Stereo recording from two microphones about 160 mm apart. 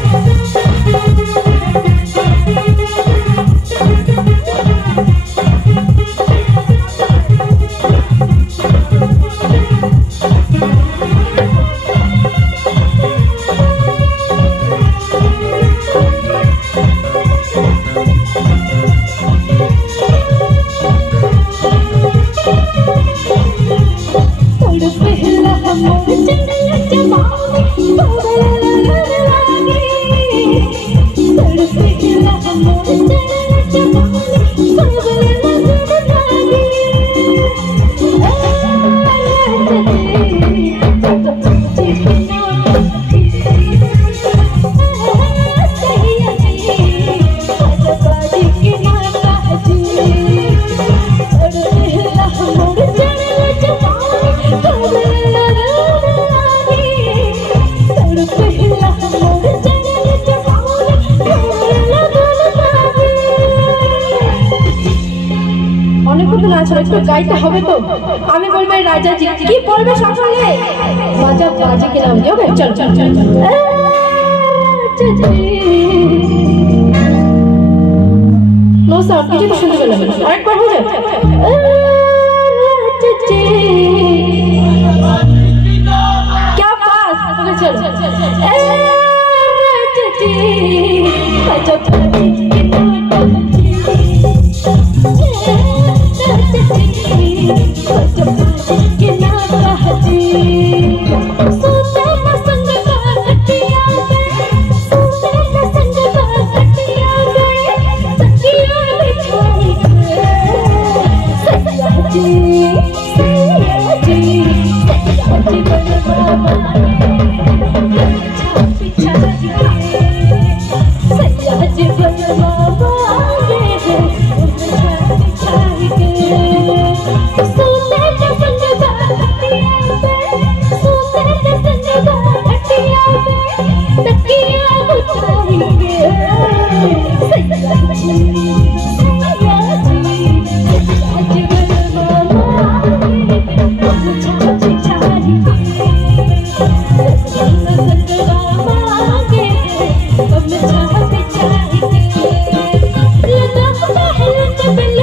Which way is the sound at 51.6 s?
35° right (ahead or behind).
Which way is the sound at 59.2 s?
40° right (ahead or behind).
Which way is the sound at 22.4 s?
40° right (ahead or behind).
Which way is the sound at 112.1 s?
35° right (ahead or behind).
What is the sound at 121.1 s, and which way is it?
Music, 35° right (ahead or behind).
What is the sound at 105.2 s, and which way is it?
Music, 35° right (ahead or behind).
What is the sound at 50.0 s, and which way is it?
Music, 35° right (ahead or behind).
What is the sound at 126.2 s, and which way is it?
Music, 40° right (ahead or behind).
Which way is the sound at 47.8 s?
35° right (ahead or behind).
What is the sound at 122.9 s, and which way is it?
Music, 35° right (ahead or behind).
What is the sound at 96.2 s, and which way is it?
Music, 35° right (ahead or behind).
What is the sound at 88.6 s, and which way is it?
Music, 35° right (ahead or behind).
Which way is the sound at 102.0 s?
35° right (ahead or behind).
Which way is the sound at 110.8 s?
35° right (ahead or behind).